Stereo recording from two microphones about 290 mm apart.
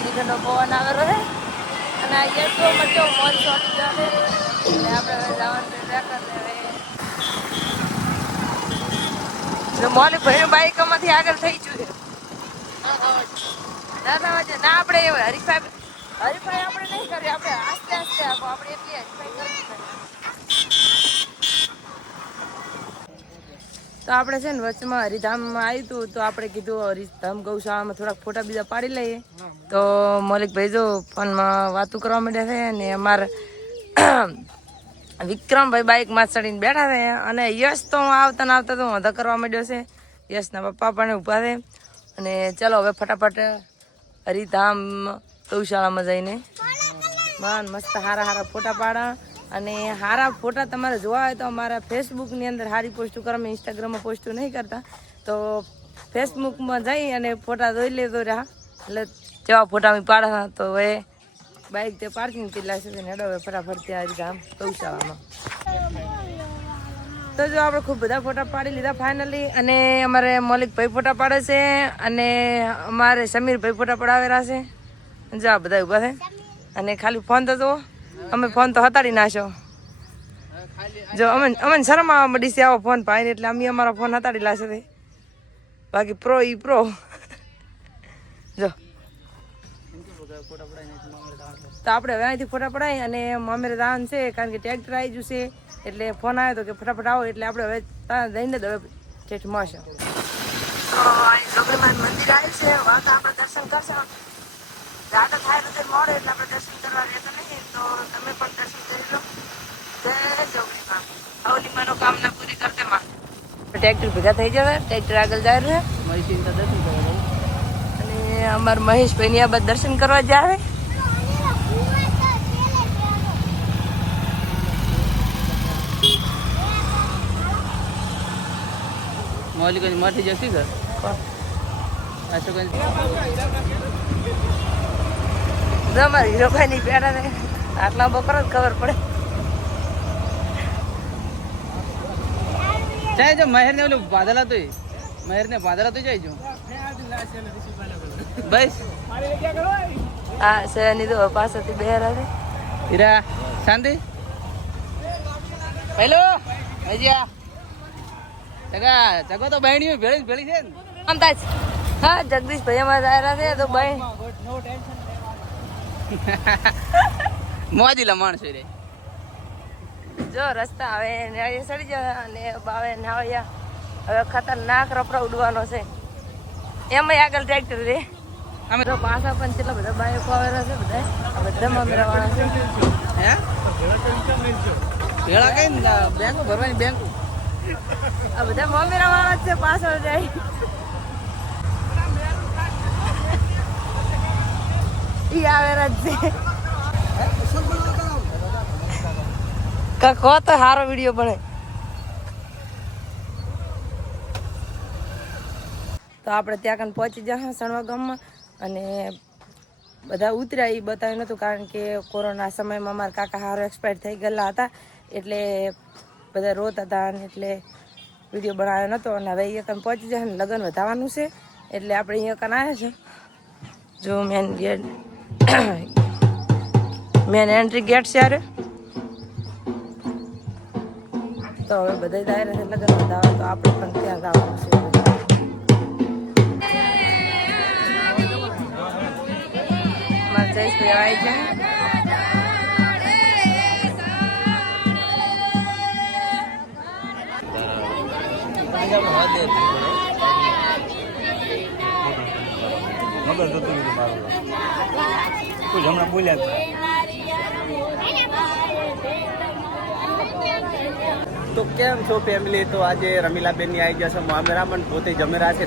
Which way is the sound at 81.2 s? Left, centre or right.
Centre.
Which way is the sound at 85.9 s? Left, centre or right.
Centre.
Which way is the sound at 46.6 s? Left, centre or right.
Left.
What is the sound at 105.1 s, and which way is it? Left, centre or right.
Speech, centre.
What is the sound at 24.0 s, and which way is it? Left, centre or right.
Speech, centre.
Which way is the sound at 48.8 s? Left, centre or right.
Centre.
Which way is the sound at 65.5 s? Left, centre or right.
Centre.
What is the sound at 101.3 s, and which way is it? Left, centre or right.
Speech, centre.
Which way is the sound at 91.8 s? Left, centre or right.
Centre.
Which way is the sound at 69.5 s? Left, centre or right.
Left.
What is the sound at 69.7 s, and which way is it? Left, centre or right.
Speech, centre.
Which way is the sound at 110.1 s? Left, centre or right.
Centre.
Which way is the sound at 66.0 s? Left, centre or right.
Centre.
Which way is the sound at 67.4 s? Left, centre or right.
Centre.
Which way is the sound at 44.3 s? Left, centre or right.
Centre.